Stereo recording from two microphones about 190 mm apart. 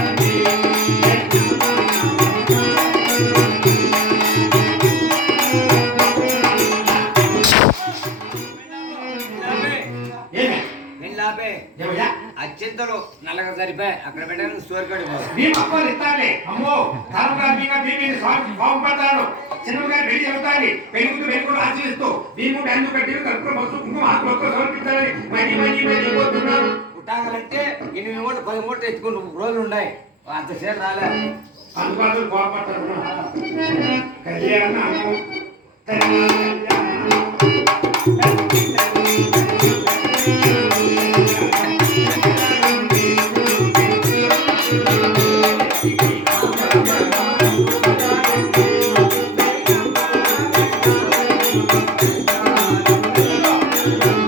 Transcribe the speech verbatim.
అత్యంతలో నల్లగా సరిపోయి అక్కడ పెట్టాను స్టోర్ కార్డు అమ్మో చిన్నగా పెళ్లి చెబుతాను పెళ్లి పెళ్లి ఆశీర్స్తూ భీముడు అందుకు కట్టి సమర్పించాలని మళ్ళీ మళ్ళీ మళ్ళీ పోతున్నాను పుట్టాలంటే ఎనిమిది మూటలు పది మూటలు తెచ్చుకుని రోజులు ఉన్నాయి అంతసేపు రాలే అందుబాటులో కోపడతారు కళ్యాణం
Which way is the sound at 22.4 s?
50° right (ahead or behind).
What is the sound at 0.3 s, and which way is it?
Music, 45° right (ahead or behind).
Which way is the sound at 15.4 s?
40° right (ahead or behind).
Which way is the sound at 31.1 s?
50° right (ahead or behind).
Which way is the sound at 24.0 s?
55° right (ahead or behind).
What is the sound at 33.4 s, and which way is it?
Music, 50° right (ahead or behind).